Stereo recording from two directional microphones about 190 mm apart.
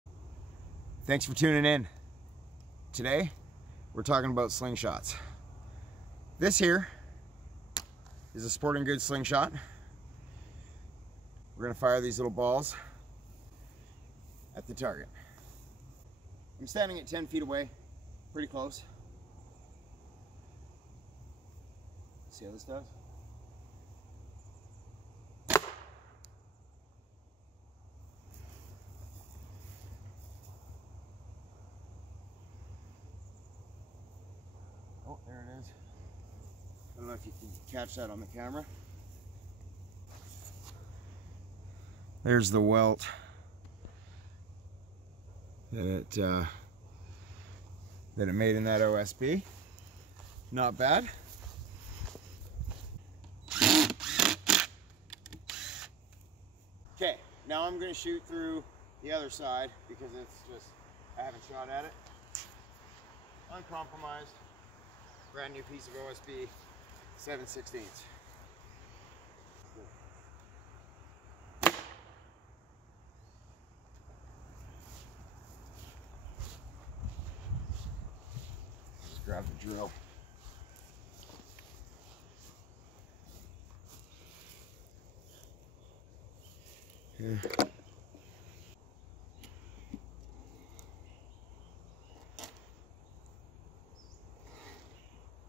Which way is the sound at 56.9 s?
15° right (ahead or behind).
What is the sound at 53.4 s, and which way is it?
Sewing machine, 5° right (ahead or behind).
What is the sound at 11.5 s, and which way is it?
Speech, 10° right (ahead or behind).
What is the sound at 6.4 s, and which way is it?
Speech, 5° right (ahead or behind).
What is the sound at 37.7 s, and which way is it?
Speech, 10° right (ahead or behind).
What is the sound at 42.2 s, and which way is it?
Speech, 65° right (ahead or behind).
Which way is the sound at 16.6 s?
20° right (ahead or behind).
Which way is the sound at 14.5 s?
10° right (ahead or behind).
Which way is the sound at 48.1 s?
60° right (ahead or behind).